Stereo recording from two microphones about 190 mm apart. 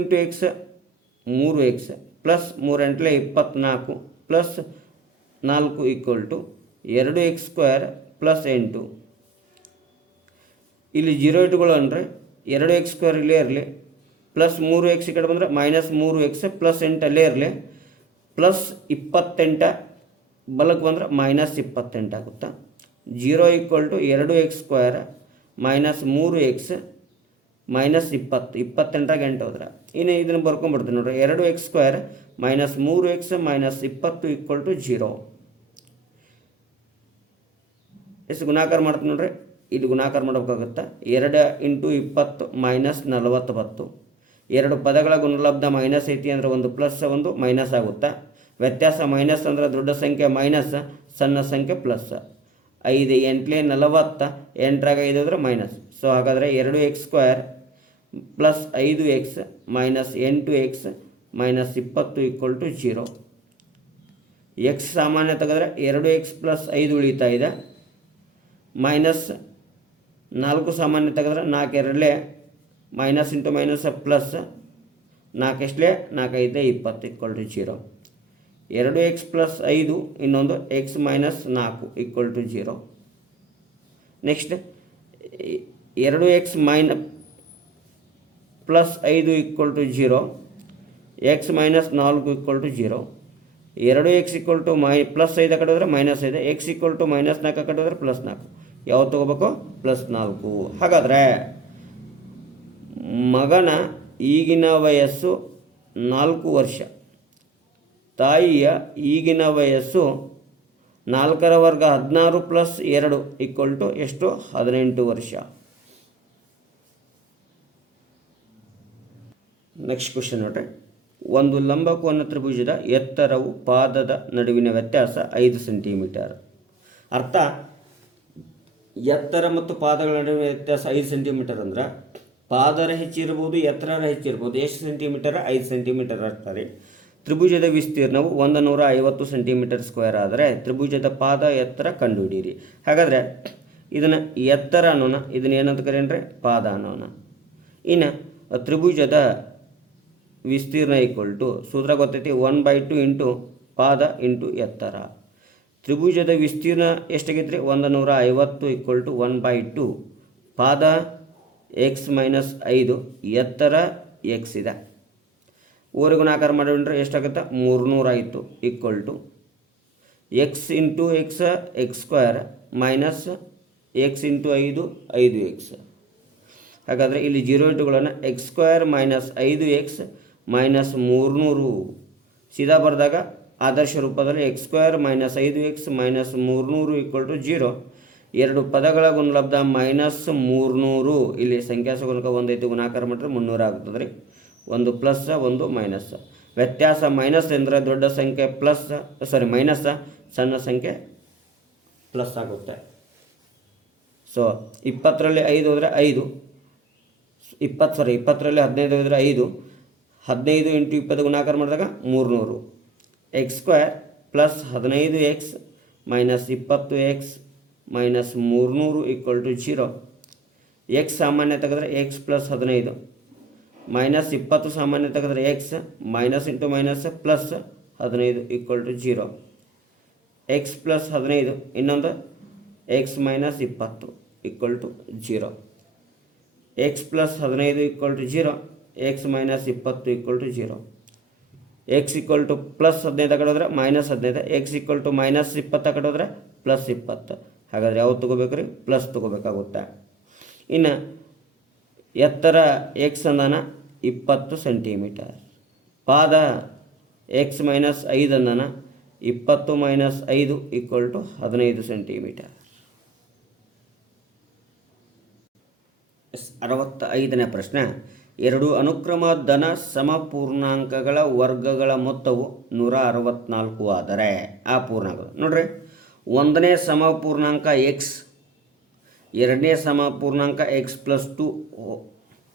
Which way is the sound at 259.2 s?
45° right (ahead or behind).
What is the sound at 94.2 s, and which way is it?
Speech, 45° right (ahead or behind).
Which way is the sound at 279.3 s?
50° right (ahead or behind).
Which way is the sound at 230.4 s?
45° right (ahead or behind).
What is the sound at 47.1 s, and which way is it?
A man's voice, 45° right (ahead or behind).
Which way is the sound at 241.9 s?
45° right (ahead or behind).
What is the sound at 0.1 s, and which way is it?
A man's voice, 50° right (ahead or behind).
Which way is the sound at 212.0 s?
40° right (ahead or behind).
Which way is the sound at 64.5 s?
45° right (ahead or behind).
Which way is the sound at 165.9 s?
50° right (ahead or behind).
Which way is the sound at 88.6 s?
45° right (ahead or behind).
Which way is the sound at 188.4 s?
45° right (ahead or behind).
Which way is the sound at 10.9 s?
45° right (ahead or behind).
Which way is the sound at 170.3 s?
45° right (ahead or behind).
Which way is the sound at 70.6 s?
45° right (ahead or behind).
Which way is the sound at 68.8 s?
45° right (ahead or behind).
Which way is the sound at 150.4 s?
50° right (ahead or behind).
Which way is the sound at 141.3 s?
45° right (ahead or behind).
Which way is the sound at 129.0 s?
35° right (ahead or behind).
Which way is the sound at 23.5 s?
45° right (ahead or behind).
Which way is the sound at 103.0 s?
45° right (ahead or behind).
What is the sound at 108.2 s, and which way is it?
Speech, 40° right (ahead or behind).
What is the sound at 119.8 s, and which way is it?
A man's voice, 35° right (ahead or behind).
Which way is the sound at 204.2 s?
40° right (ahead or behind).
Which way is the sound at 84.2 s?
45° right (ahead or behind).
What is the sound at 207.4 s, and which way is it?
A man's voice, 40° right (ahead or behind).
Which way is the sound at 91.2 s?
45° right (ahead or behind).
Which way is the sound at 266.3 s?
35° right (ahead or behind).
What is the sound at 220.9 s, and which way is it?
A man's voice, 45° right (ahead or behind).